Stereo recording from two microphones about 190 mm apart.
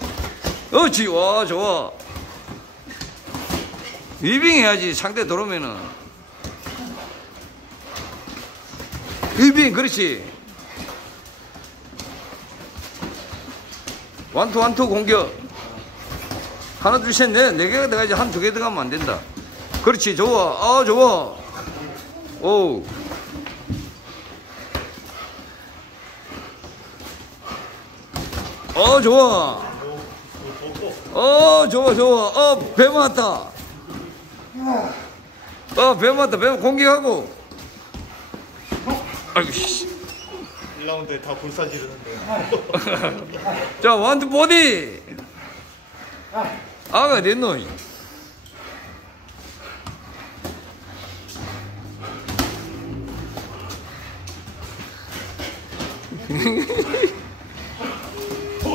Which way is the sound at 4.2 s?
10° left (ahead or behind).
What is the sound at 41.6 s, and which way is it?
A man's voice, 35° left (ahead or behind).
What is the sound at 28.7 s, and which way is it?
Speech, 20° left (ahead or behind).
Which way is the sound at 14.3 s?
15° left (ahead or behind).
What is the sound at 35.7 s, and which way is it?
A man's voice, 10° left (ahead or behind).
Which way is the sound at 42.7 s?
10° left (ahead or behind).